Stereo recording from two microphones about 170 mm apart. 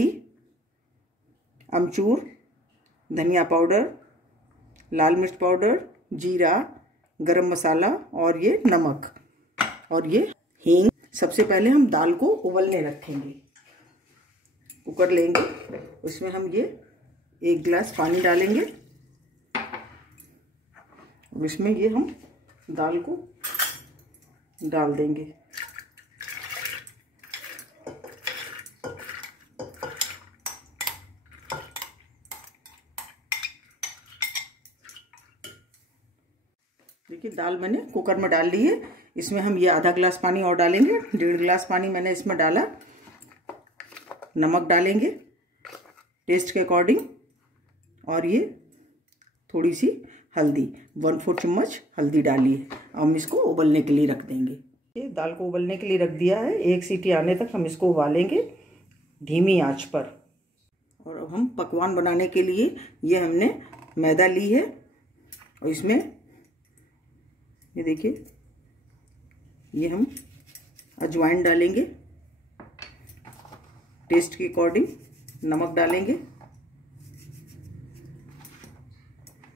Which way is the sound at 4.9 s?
45° right (ahead or behind).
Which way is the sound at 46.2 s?
45° right (ahead or behind).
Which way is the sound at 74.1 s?
55° left (ahead or behind).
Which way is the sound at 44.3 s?
45° right (ahead or behind).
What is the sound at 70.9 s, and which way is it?
Speech, 45° left (ahead or behind).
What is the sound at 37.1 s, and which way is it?
Speech, 35° right (ahead or behind).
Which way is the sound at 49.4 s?
45° right (ahead or behind).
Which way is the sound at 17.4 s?
55° right (ahead or behind).